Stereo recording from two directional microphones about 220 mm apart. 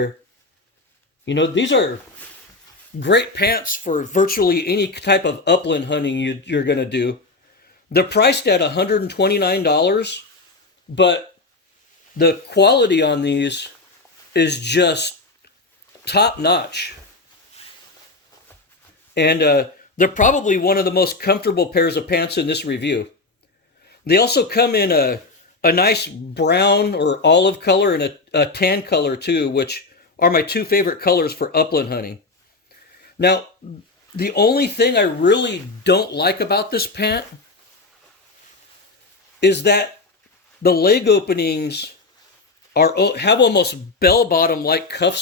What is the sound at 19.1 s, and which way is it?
Speech, 50° left (ahead or behind).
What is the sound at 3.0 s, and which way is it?
Speech, 55° left (ahead or behind).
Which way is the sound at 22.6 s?
50° left (ahead or behind).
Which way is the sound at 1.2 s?
55° left (ahead or behind).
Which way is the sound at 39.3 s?
50° left (ahead or behind).